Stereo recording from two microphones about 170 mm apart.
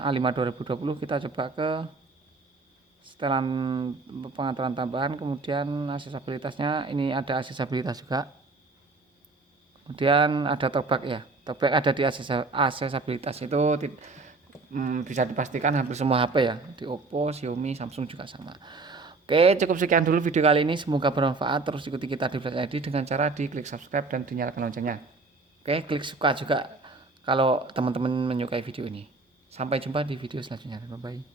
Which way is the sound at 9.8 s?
30° right (ahead or behind).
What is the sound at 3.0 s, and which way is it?
Speech, 30° right (ahead or behind).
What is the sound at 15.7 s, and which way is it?
Speech, 45° right (ahead or behind).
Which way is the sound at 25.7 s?
30° right (ahead or behind).